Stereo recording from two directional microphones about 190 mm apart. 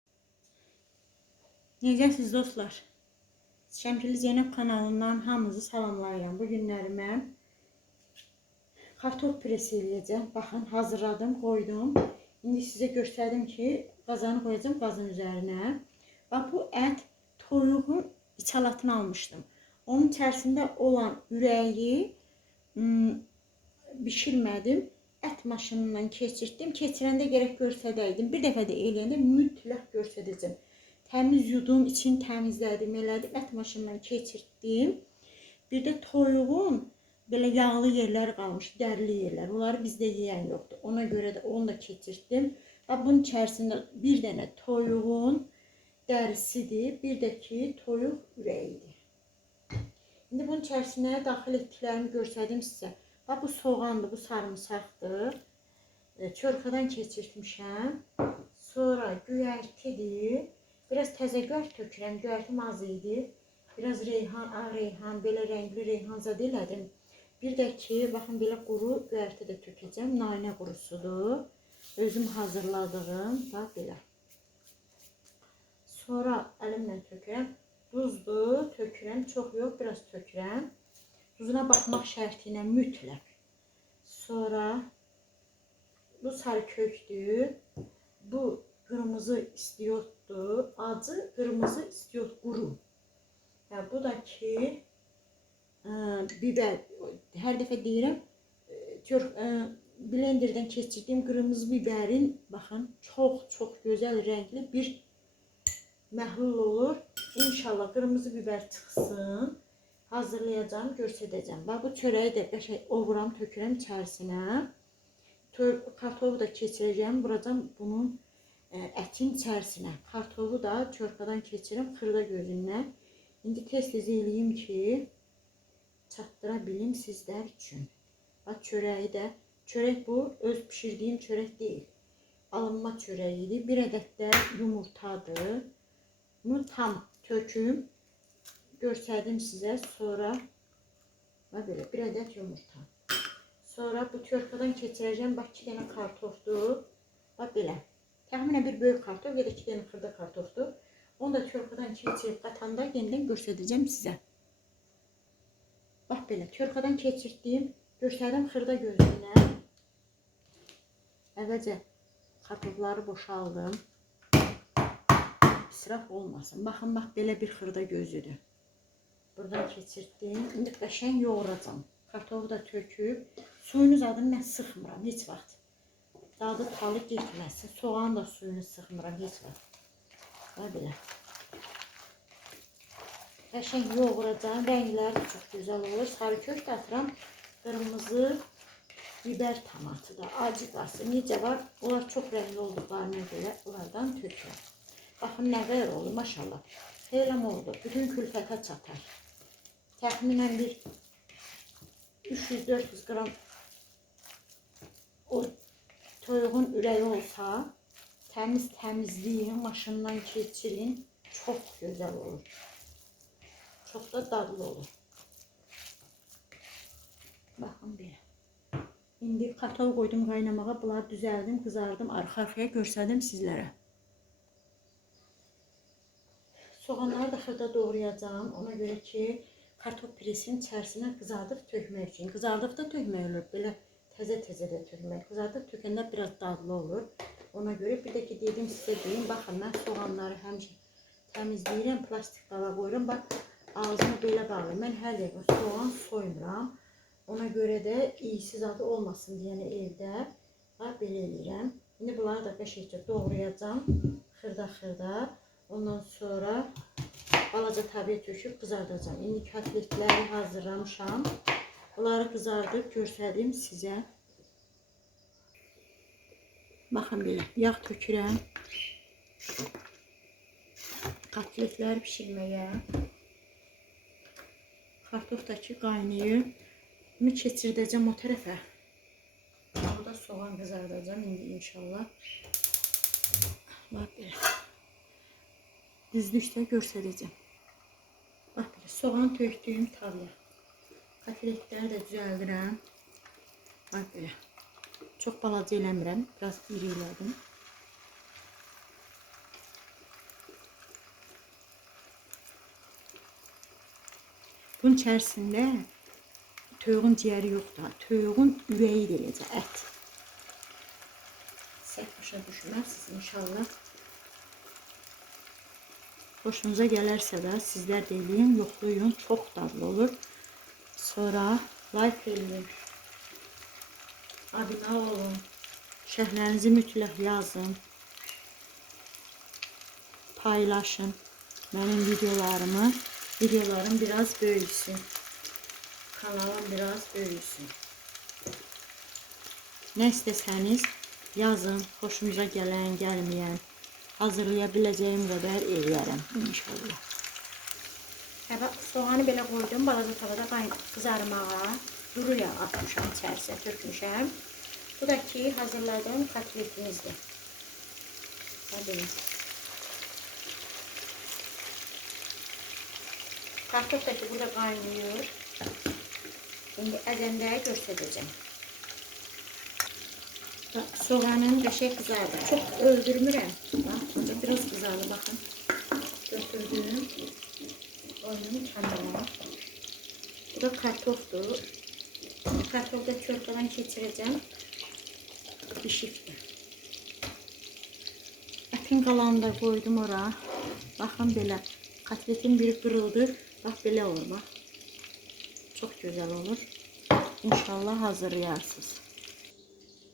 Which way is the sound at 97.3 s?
25° left (ahead or behind).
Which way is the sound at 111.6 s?
25° left (ahead or behind).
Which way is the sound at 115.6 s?
20° left (ahead or behind).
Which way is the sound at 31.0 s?
25° left (ahead or behind).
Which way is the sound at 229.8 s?
30° left (ahead or behind).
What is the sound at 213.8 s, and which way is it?
Speech, 20° left (ahead or behind).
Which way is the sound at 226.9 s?
20° left (ahead or behind).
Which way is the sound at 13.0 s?
30° left (ahead or behind).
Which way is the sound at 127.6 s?
15° left (ahead or behind).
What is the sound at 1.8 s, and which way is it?
A woman's voice, 40° left (ahead or behind).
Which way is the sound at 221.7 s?
40° left (ahead or behind).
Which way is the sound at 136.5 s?
25° left (ahead or behind).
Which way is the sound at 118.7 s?
25° left (ahead or behind).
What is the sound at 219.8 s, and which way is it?
Speech, 35° left (ahead or behind).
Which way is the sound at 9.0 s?
35° left (ahead or behind).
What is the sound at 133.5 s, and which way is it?
Speech, 25° left (ahead or behind).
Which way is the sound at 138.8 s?
20° left (ahead or behind).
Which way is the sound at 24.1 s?
30° left (ahead or behind).